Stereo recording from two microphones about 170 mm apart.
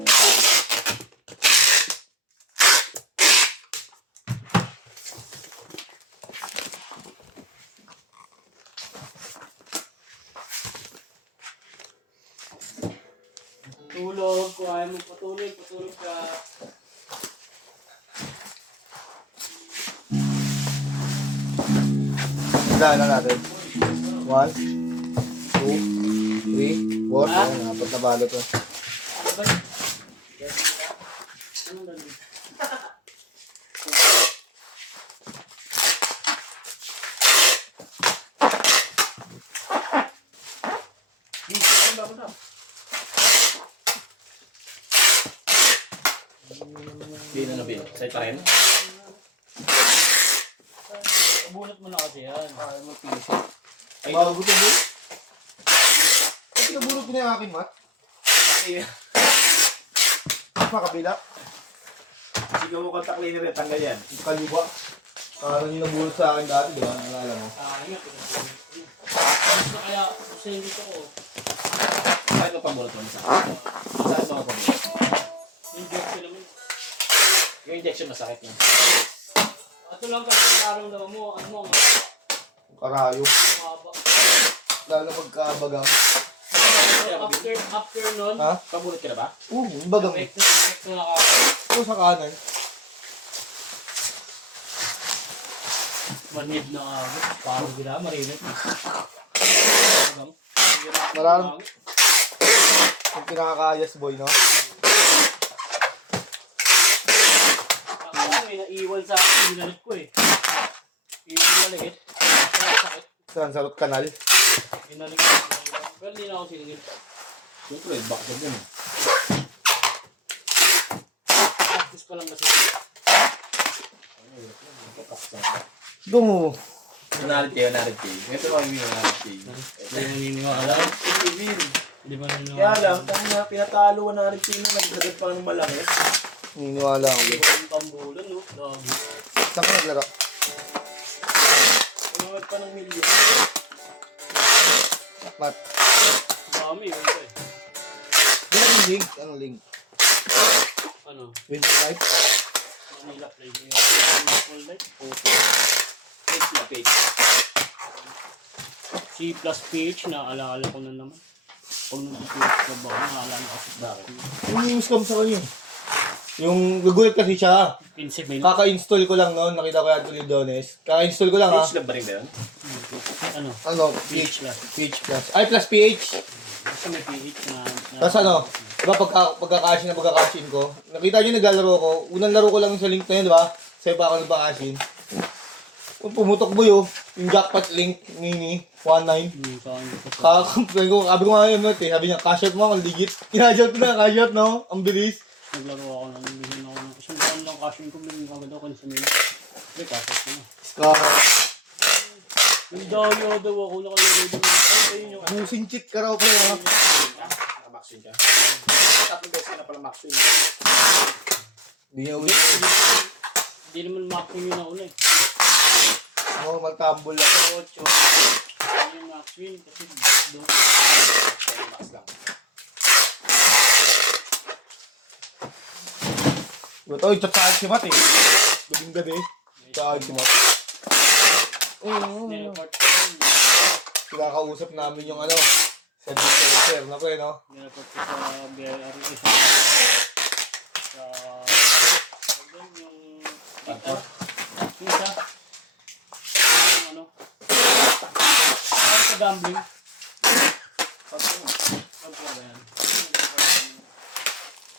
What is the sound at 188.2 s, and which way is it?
Speech, 30° right (ahead or behind).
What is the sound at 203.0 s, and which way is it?
Speech, 15° right (ahead or behind).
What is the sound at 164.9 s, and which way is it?
A man's voice, 40° right (ahead or behind).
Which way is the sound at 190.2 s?
30° right (ahead or behind).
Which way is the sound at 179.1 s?
30° right (ahead or behind).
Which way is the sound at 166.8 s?
40° right (ahead or behind).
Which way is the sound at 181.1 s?
30° right (ahead or behind).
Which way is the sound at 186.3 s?
30° right (ahead or behind).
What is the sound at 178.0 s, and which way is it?
Speech, 30° right (ahead or behind).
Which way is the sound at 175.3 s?
30° right (ahead or behind).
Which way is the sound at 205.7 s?
25° right (ahead or behind).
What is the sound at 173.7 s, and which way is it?
Speech, 25° right (ahead or behind).